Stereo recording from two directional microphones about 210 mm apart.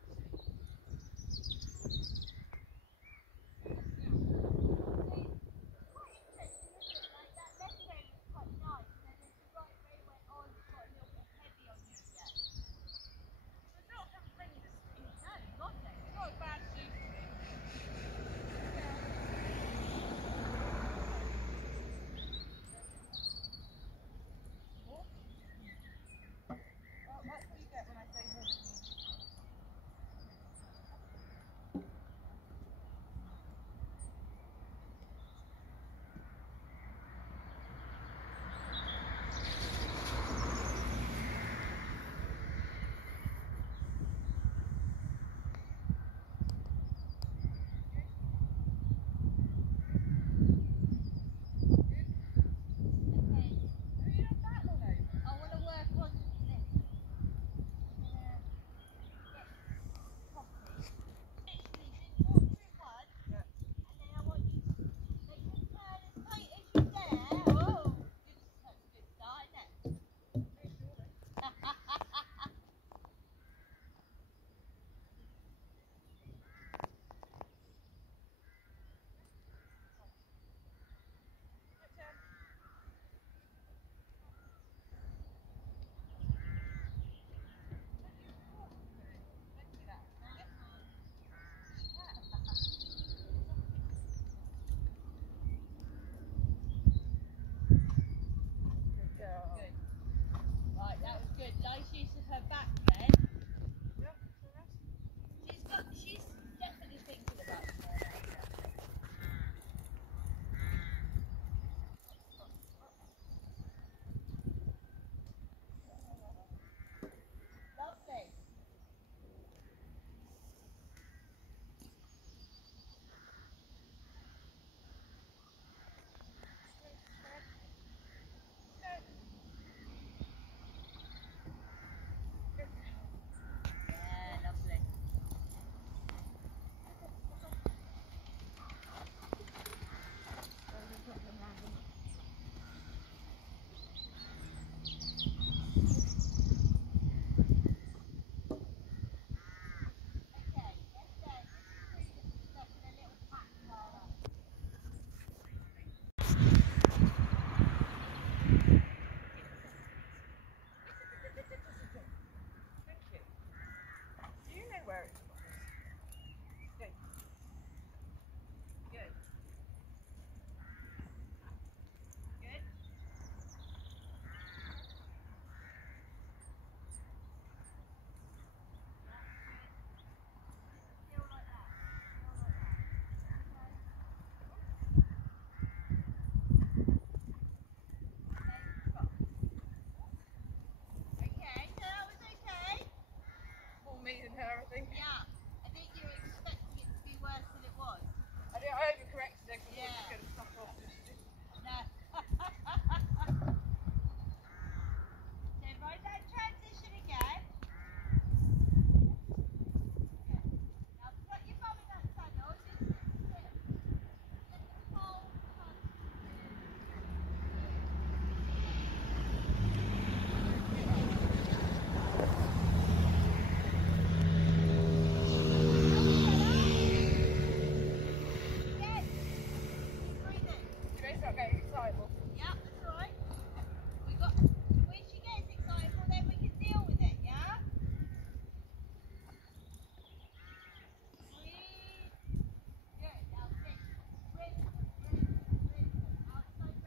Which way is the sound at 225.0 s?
20° left (ahead or behind).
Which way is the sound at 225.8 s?
20° right (ahead or behind).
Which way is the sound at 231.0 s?
5° right (ahead or behind).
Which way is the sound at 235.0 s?
20° right (ahead or behind).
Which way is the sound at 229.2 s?
Centre (ahead or behind).